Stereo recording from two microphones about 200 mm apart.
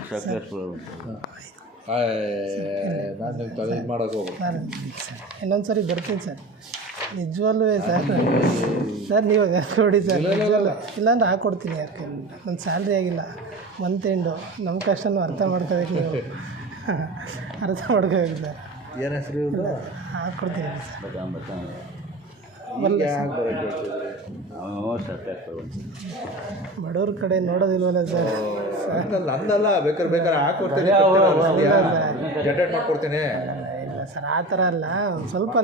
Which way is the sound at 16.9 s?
80° right.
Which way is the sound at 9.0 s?
90° right.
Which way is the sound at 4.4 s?
80° right.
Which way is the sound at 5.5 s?
90° right.